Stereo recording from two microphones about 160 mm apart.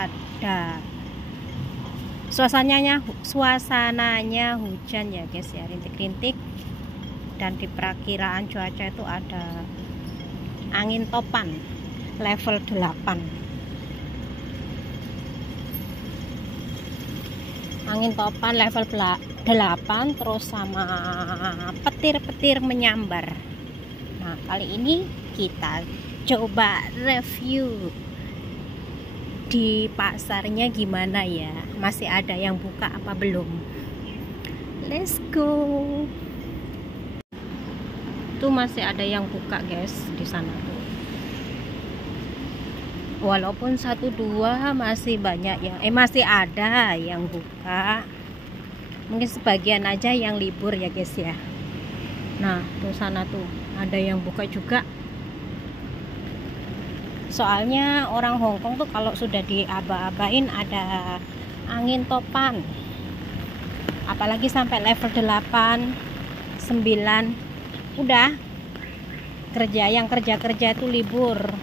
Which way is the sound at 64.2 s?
15° left (ahead or behind).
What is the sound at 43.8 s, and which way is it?
A woman's voice, centre (ahead or behind).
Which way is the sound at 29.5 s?
20° left (ahead or behind).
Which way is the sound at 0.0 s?
15° left (ahead or behind).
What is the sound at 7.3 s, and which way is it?
Speech, 15° left (ahead or behind).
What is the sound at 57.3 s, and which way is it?
Speech, 20° left (ahead or behind).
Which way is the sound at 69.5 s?
20° left (ahead or behind).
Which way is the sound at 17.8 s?
25° left (ahead or behind).